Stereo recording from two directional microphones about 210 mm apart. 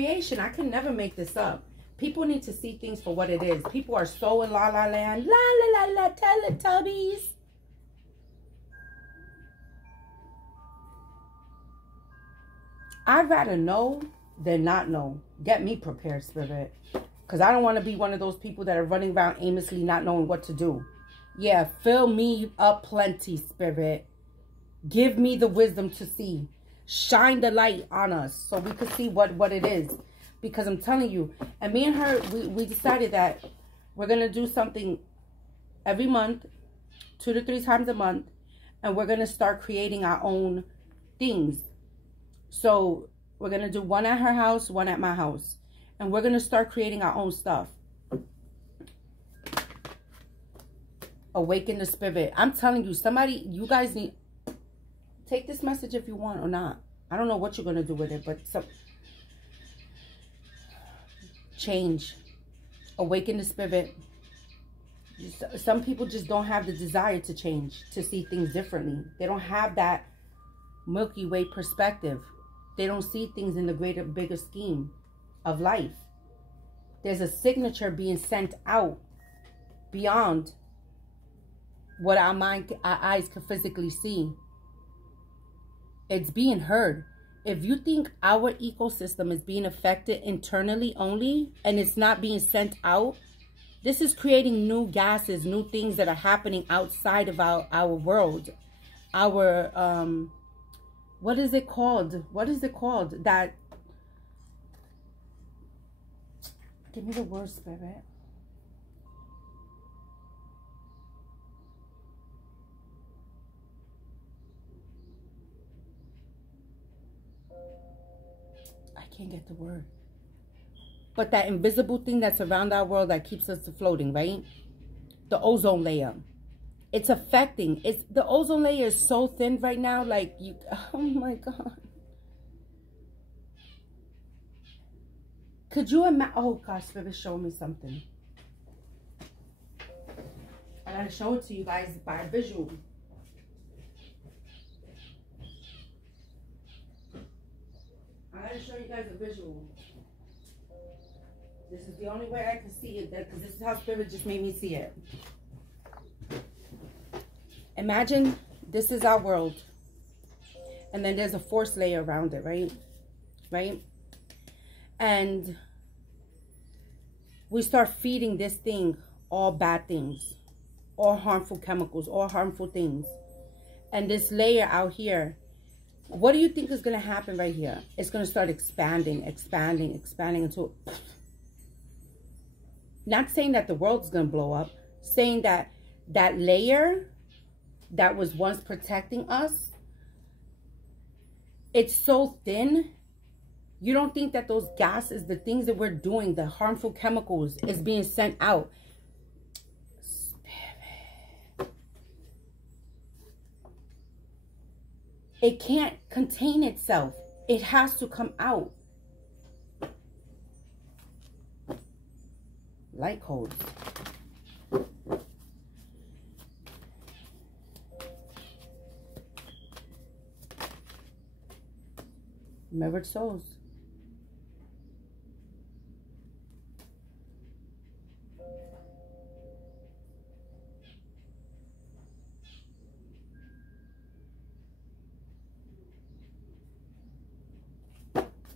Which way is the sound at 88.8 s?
30° right (ahead or behind).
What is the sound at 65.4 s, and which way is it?
Speech, 20° right (ahead or behind).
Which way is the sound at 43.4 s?
20° right (ahead or behind).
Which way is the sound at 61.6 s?
25° right (ahead or behind).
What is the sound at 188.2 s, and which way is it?
Speech, 20° right (ahead or behind).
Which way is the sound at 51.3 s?
20° right (ahead or behind).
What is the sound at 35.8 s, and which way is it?
Speech, 20° right (ahead or behind).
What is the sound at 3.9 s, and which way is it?
Speech, 20° right (ahead or behind).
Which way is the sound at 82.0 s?
25° right (ahead or behind).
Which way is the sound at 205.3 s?
20° right (ahead or behind).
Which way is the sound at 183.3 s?
20° right (ahead or behind).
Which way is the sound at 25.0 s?
20° right (ahead or behind).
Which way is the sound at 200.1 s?
20° right (ahead or behind).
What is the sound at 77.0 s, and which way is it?
A woman's voice, 20° right (ahead or behind).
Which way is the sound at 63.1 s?
20° right (ahead or behind).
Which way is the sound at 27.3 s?
25° right (ahead or behind).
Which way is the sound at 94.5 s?
25° right (ahead or behind).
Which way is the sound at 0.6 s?
15° right (ahead or behind).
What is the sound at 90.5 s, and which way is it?
Speech, 25° right (ahead or behind).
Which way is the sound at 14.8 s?
20° right (ahead or behind).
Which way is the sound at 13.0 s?
20° right (ahead or behind).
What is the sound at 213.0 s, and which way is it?
Speech, 20° right (ahead or behind).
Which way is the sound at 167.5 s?
25° right (ahead or behind).